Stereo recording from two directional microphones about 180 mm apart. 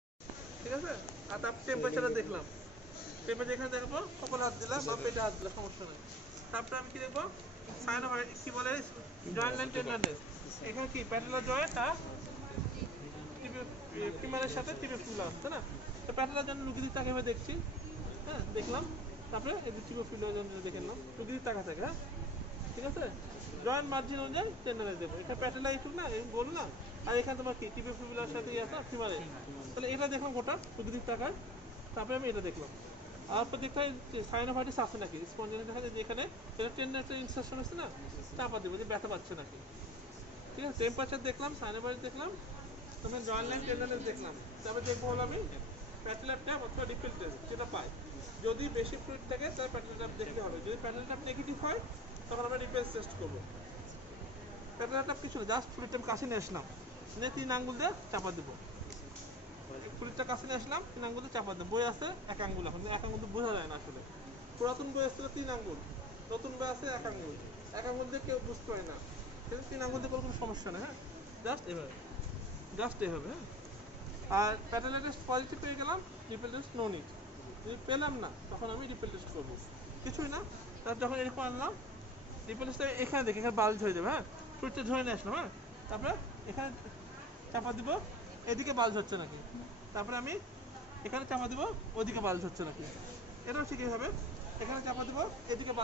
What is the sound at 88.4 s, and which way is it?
Speech, 20° right (ahead or behind).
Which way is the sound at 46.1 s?
35° right (ahead or behind).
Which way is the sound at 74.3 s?
20° right (ahead or behind).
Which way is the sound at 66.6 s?
25° right (ahead or behind).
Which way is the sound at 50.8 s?
35° right (ahead or behind).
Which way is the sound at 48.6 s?
30° right (ahead or behind).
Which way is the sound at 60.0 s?
25° right (ahead or behind).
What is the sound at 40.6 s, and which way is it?
Speech, 30° right (ahead or behind).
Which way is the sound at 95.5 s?
25° right (ahead or behind).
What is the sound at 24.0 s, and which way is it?
Speech, 25° right (ahead or behind).